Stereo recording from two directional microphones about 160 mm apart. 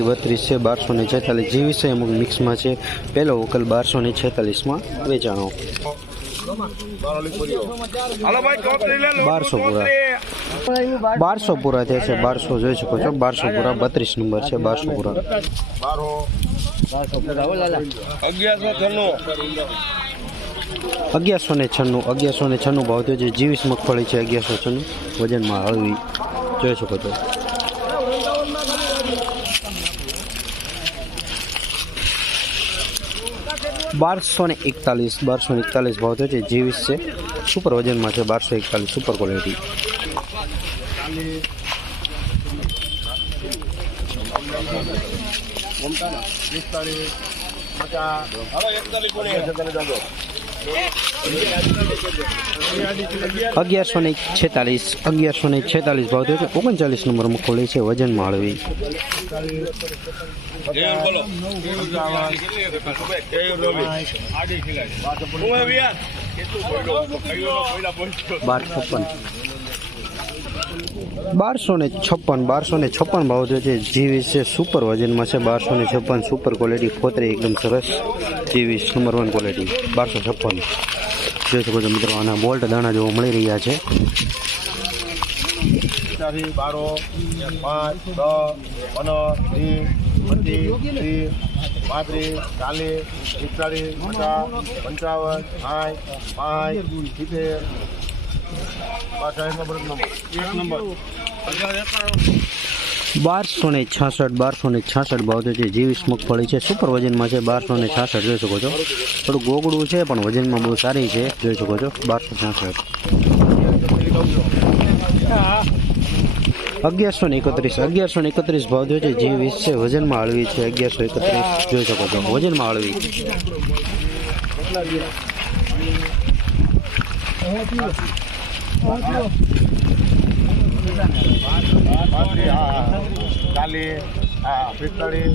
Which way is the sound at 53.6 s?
25° right (ahead or behind).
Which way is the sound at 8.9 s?
75° right (ahead or behind).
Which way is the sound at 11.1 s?
15° right (ahead or behind).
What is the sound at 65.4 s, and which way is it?
Speech, 85° right.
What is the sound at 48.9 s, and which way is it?
Speech, 45° right (ahead or behind).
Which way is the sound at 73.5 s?
15° right (ahead or behind).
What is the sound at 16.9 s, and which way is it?
Speech, 45° left (ahead or behind).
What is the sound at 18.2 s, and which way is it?
Speech, 65° right (ahead or behind).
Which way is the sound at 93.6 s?
5° right (ahead or behind).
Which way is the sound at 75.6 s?
20° right (ahead or behind).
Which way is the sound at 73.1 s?
Centre (ahead or behind).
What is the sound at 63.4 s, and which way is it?
Speech, 85° right.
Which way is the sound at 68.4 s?
20° left (ahead or behind).